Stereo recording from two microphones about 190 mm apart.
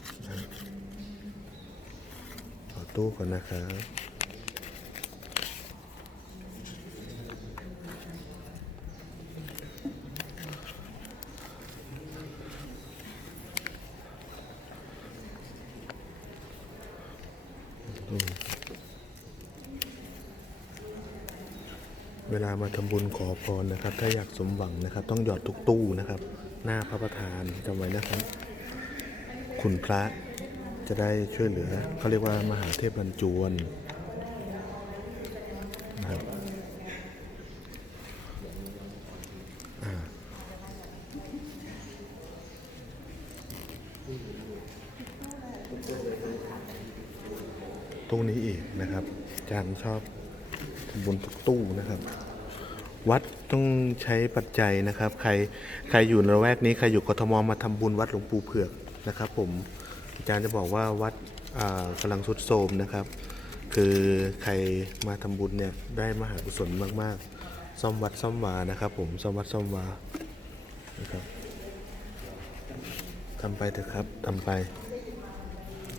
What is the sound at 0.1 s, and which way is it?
Rub, centre (ahead or behind).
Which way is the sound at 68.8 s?
5° right (ahead or behind).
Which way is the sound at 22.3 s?
10° left (ahead or behind).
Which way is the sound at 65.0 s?
10° left (ahead or behind).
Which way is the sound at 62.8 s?
Centre (ahead or behind).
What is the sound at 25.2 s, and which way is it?
Speech, 5° left (ahead or behind).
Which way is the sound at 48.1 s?
Centre (ahead or behind).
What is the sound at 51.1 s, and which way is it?
Speech, 15° left (ahead or behind).